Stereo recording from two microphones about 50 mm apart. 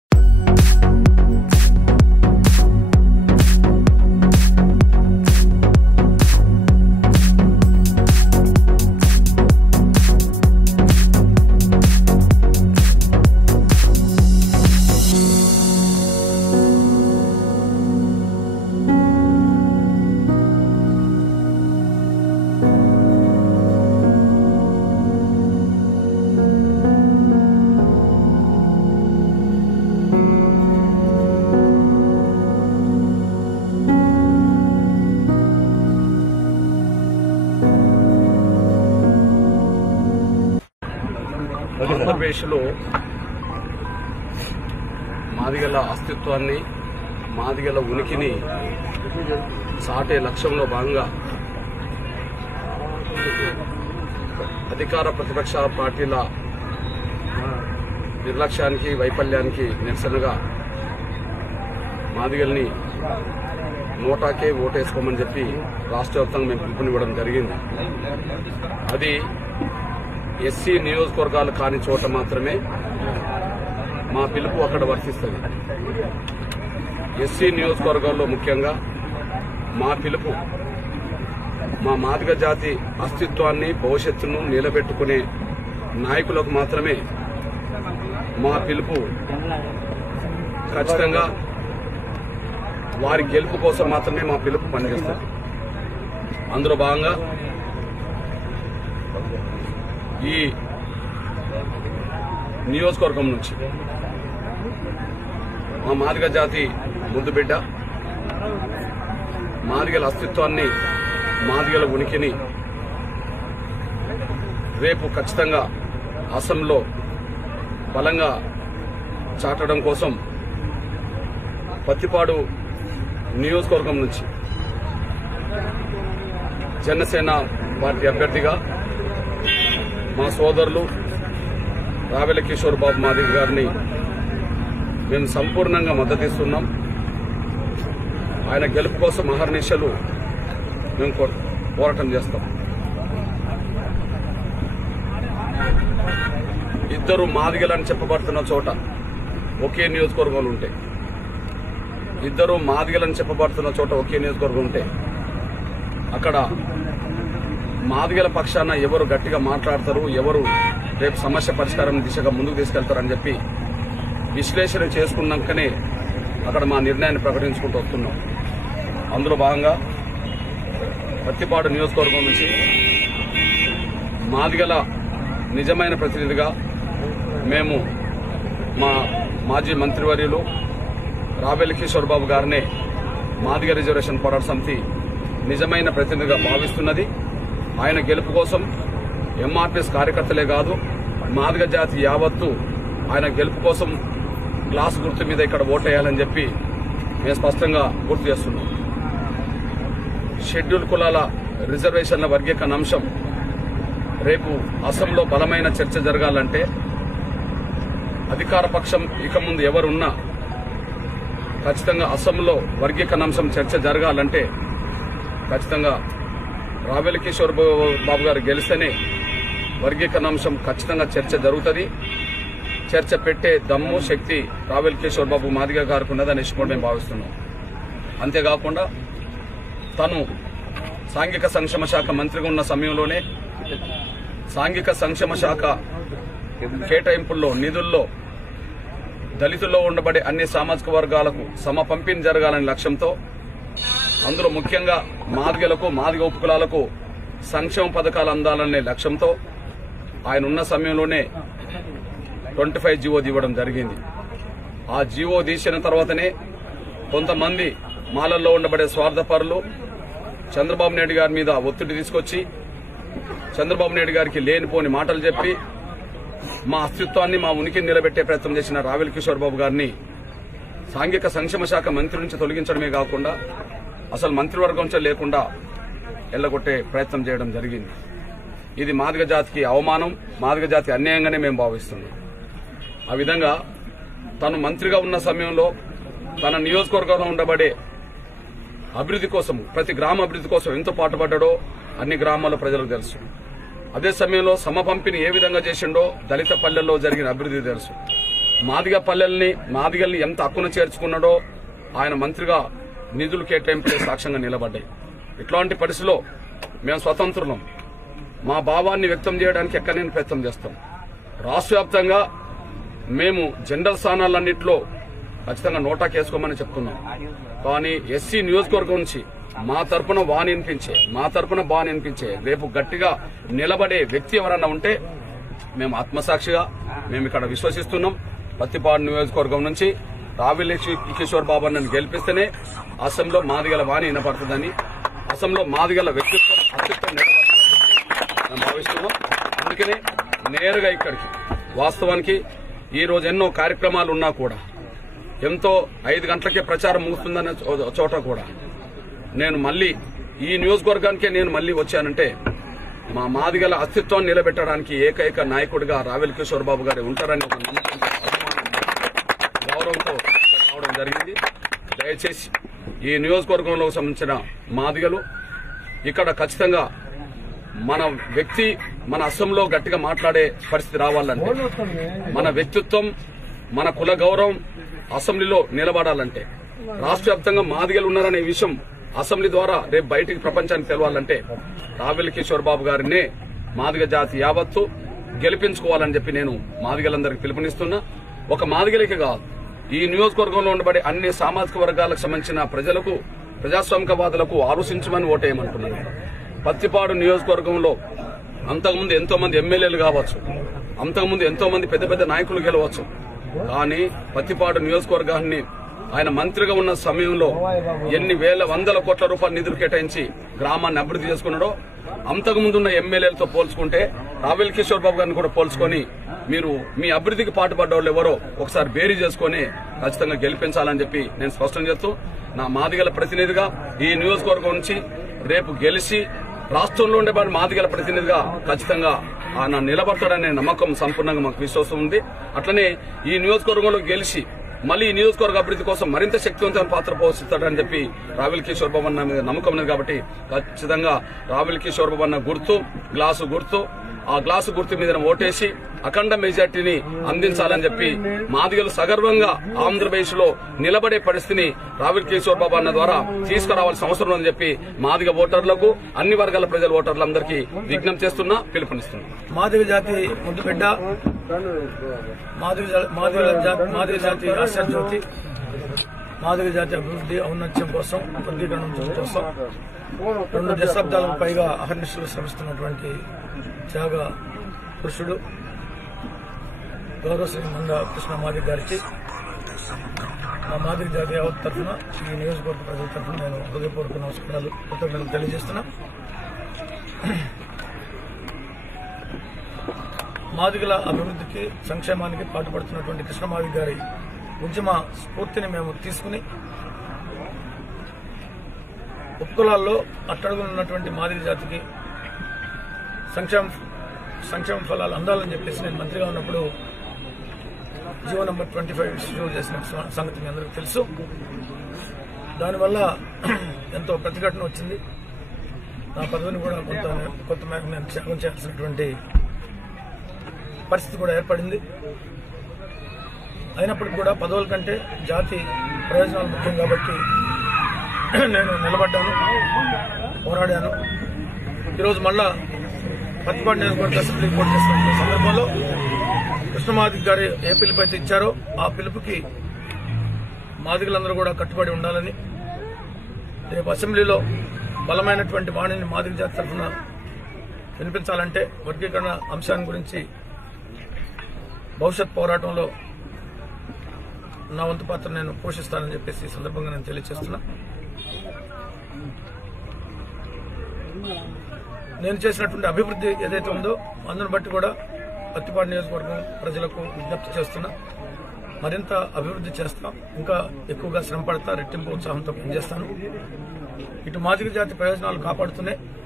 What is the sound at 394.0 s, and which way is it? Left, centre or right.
A man's voice, centre.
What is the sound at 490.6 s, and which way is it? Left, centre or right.
A man's voice, centre.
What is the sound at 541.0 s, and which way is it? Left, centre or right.
A man's voice, centre.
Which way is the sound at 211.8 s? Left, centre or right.
Centre.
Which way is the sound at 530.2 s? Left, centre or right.
Left.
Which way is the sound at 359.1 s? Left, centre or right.
Left.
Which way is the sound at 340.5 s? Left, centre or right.
Right.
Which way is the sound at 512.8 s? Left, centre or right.
Centre.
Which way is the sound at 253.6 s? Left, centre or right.
Centre.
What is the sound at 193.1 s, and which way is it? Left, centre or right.
Speech, right.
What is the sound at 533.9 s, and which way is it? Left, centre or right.
Speech, left.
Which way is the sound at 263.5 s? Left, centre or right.
Centre.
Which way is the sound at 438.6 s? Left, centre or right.
Centre.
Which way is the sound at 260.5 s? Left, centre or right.
Centre.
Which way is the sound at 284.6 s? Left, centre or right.
Centre.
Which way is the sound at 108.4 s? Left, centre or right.
Right.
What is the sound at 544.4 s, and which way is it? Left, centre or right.
Vehicle, left.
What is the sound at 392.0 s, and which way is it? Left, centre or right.
A man's voice, centre.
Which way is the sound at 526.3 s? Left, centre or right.
Left.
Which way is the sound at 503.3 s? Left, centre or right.
Centre.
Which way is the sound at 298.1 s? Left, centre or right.
Left.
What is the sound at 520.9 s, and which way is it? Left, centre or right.
A man's voice, centre.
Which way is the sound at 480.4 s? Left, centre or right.
Right.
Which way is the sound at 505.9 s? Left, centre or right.
Left.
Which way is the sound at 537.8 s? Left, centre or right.
Left.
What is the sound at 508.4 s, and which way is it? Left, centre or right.
A man's voice, left.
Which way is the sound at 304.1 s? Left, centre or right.
Centre.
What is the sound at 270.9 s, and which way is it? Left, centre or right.
A man's voice, centre.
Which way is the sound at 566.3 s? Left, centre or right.
Centre.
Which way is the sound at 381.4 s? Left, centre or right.
Left.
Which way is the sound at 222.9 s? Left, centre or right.
Centre.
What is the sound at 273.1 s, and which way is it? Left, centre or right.
Speech, left.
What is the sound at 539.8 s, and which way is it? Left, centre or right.
Music, left.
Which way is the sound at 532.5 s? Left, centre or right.
Left.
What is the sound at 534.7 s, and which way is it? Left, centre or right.
Speech, left.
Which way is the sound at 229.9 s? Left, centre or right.
Centre.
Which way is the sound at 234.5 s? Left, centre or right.
Centre.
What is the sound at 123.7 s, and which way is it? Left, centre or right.
Speech, right.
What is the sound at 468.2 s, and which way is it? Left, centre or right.
Speech, left.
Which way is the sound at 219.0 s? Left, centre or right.
Left.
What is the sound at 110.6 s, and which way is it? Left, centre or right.
Vehicle, left.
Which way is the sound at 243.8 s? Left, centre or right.
Right.